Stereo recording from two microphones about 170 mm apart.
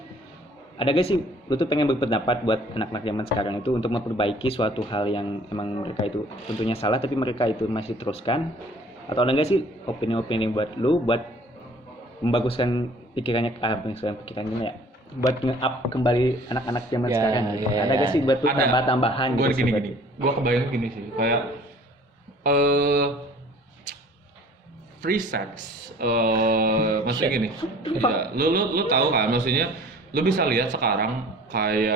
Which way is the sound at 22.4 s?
60° right (ahead or behind).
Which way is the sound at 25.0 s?
50° right (ahead or behind).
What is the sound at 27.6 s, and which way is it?
Speech, 30° left (ahead or behind).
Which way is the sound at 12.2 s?
30° left (ahead or behind).